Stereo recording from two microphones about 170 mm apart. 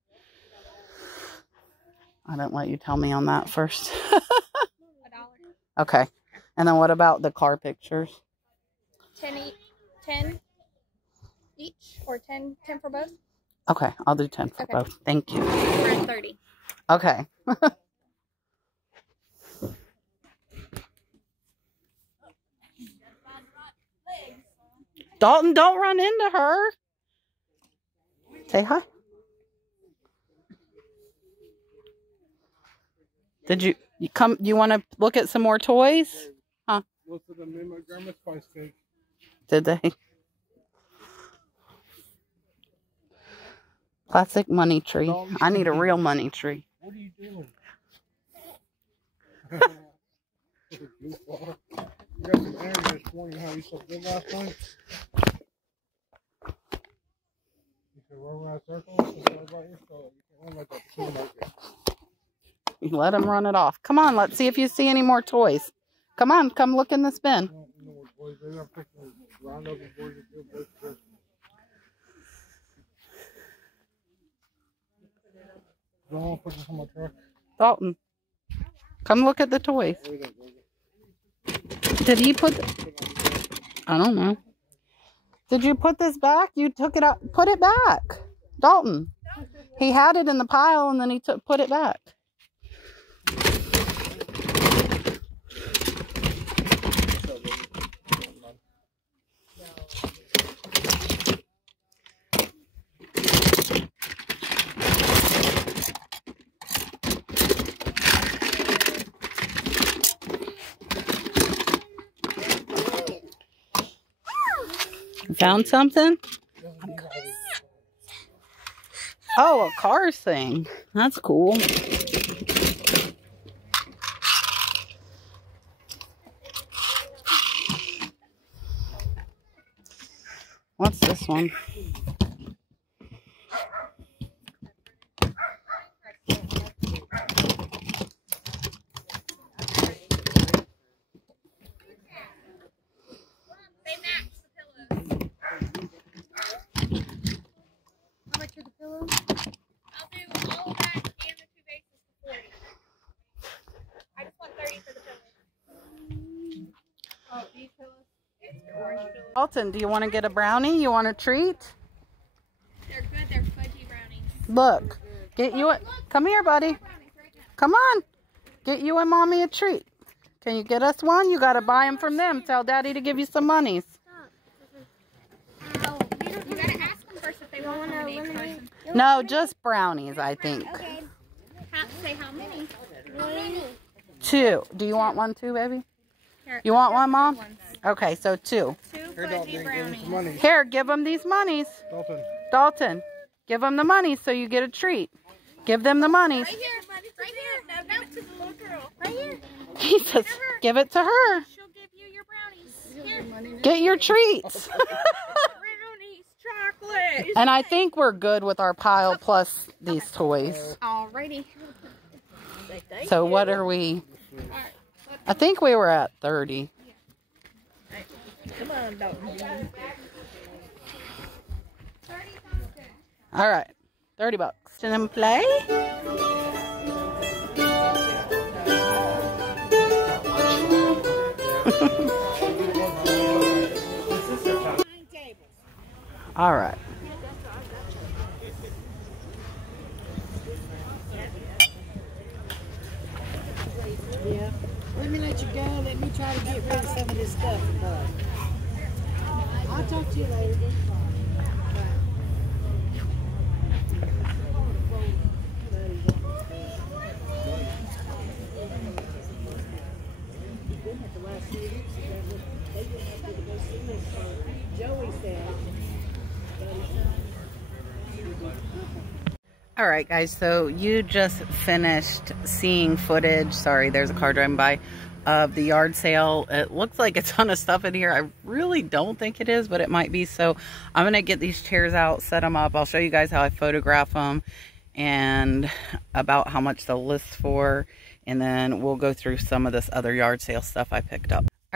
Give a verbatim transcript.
I didn't let you tell me on that first. A dollar. Okay. And then what about the car pictures? Ten each. Ten each, or ten, ten for both. Okay, I'll do ten for okay. both. Thank you. We're at thirty. Okay. Dalton, don't run into her. Say hi. Did you, you come? You want to look at some more toys? Huh? Most of them in my grandma's price tag. Did they? Classic money tree. I need a real money tree. What are you doing? You got some air this morning. How you so good last night? You can run around circles. You can run like that too like that. You let him run it off. Come on, let's see if you see any more toys. Come on, come look in this bin. Dalton, come look at the toys. Did he put... I don't know. Did you put this back? You took it out. Put it back. Dalton. He had it in the pile and then he took put it back. Found something? Oh, a Cars thing. That's cool. What's this one? Dalton, do you want to get a brownie? You want a treat? They're good. They're fudgy brownies. Look, get you a... Come here, buddy. Come on. Get you and Mommy a treat. Can you get us one? You got to buy them from them. Tell Daddy to give you some monies. You got to ask them first if they want lemonade. No, just brownies, I think. Okay. How, say how many? Two. Do you want one too, baby? You want one, Mom? Okay, so two. Two fudgy brownies. Here, give them these monies. Dalton. Dalton, give them the money so you get a treat. Give them the monies. Right here, right here. No, no, to the little girl. Right here. He says, give it to her. She'll give you your brownies. Here. Get your treats. Brownies, chocolate. And I think we're good with our pile plus these toys. Alrighty. So what are we? I think we were at thirty. Come on, Dalton. All right, thirty bucks. And then play. All right. Yeah. Let me let you go. Let me try to get rid of some of this stuff. I'll talk to you later. All right, guys, so you just finished seeing footage. Sorry, there's a car driving by of the yard sale. It looks like a ton of stuff in here. I really don't think it is, but it might be. So I'm going to get these chairs out, set them up. I'll show you guys how I photograph them and about how much they'll list for. And then we'll go through some of this other yard sale stuff I picked up.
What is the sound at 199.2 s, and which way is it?
Speech, 5° left (ahead or behind).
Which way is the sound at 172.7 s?
30° left (ahead or behind).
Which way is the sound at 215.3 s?
20° left (ahead or behind).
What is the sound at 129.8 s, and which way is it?
Dog, 20° left (ahead or behind).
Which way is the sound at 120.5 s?
20° left (ahead or behind).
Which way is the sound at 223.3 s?
5° right (ahead or behind).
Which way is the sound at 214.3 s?
40° left (ahead or behind).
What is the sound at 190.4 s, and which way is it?
A woman's voice, 10° left (ahead or behind).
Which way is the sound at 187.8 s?
5° left (ahead or behind).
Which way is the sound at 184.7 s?
25° left (ahead or behind).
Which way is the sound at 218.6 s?
60° right (ahead or behind).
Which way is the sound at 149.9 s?
90° left.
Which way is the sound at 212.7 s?
25° left (ahead or behind).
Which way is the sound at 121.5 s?
45° left (ahead or behind).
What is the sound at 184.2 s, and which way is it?
Speech, 5° left (ahead or behind).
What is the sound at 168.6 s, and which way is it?
Speech, 25° left (ahead or behind).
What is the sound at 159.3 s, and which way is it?
Speech, 10° left (ahead or behind).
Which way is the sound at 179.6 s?
10° left (ahead or behind).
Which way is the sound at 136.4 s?
35° left (ahead or behind).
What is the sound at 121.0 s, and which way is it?
Speech, 30° left (ahead or behind).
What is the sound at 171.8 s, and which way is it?
A woman's voice, 30° left (ahead or behind).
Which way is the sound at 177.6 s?
5° left (ahead or behind).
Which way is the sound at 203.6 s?
5° left (ahead or behind).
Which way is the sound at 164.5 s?
20° left (ahead or behind).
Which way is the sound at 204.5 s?
15° left (ahead or behind).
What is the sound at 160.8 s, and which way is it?
Speech, 20° left (ahead or behind).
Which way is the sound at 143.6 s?
90° left.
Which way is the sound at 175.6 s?
5° left (ahead or behind).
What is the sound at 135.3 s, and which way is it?
Bow-wow, 90° right.